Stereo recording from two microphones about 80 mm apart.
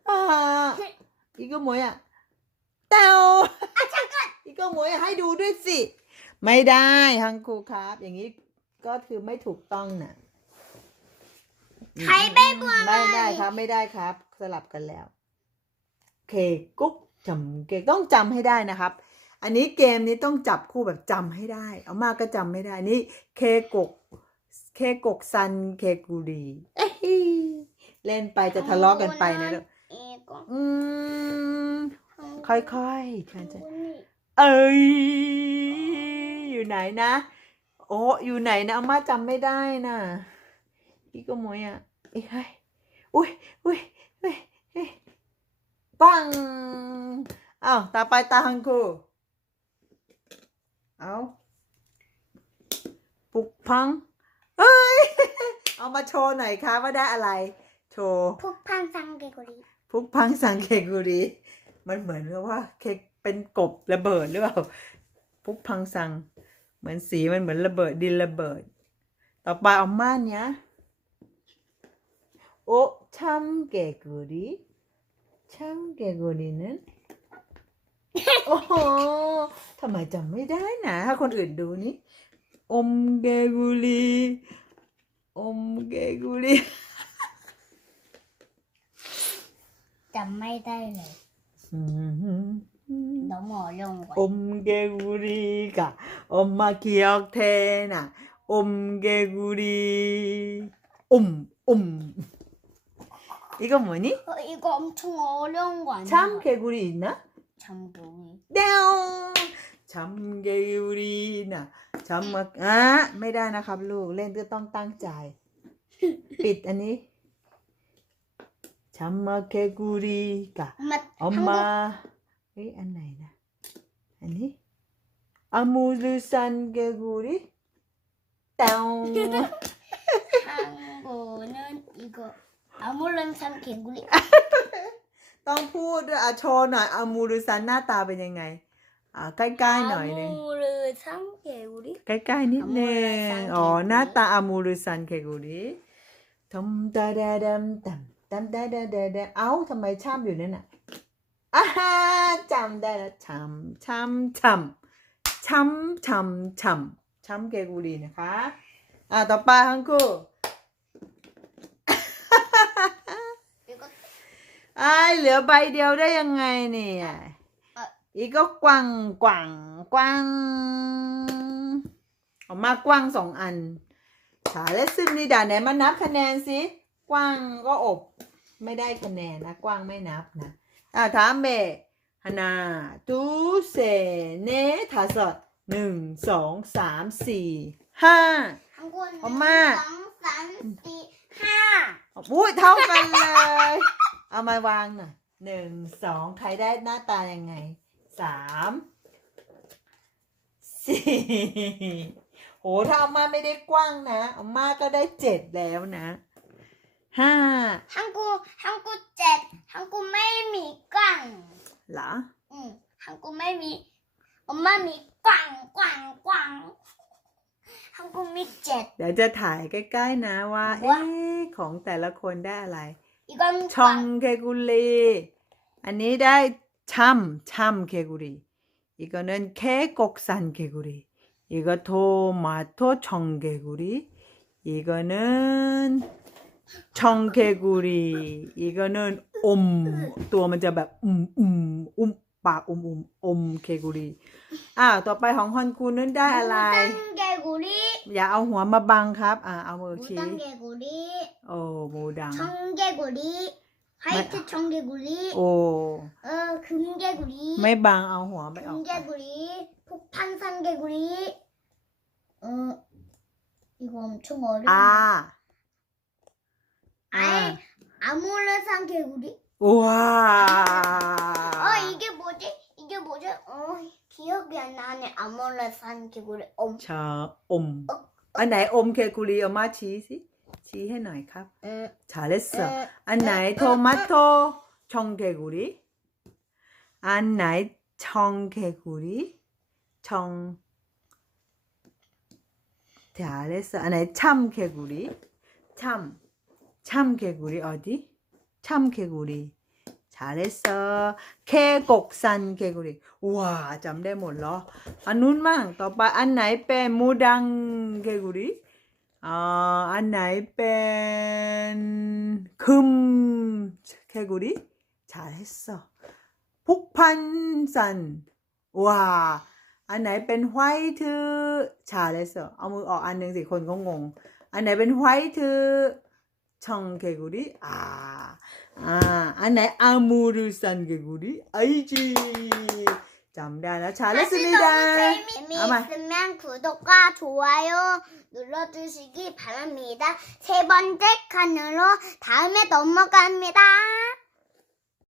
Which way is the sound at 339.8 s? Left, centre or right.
Centre.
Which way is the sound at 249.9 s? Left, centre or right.
Centre.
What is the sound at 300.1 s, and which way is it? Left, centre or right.
A woman's voice, centre.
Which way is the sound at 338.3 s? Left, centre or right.
Right.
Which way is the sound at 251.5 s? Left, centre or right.
Left.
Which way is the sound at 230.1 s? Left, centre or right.
Centre.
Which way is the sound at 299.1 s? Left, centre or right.
Centre.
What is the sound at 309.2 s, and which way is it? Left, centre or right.
A woman's voice, centre.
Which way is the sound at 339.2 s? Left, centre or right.
Centre.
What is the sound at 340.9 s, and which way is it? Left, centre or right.
A child's voice, left.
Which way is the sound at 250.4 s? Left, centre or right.
Centre.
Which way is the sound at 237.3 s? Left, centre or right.
Centre.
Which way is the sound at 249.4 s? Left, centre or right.
Centre.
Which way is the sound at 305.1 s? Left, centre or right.
Centre.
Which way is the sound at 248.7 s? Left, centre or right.
Right.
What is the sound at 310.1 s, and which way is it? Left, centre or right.
Speech, left.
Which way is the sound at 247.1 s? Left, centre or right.
Right.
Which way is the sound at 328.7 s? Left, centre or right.
Left.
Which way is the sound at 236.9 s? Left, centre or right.
Centre.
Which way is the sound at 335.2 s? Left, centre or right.
Centre.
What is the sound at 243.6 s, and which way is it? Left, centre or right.
Speech, centre.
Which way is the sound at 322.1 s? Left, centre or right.
Left.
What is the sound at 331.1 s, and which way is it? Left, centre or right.
A child's voice, left.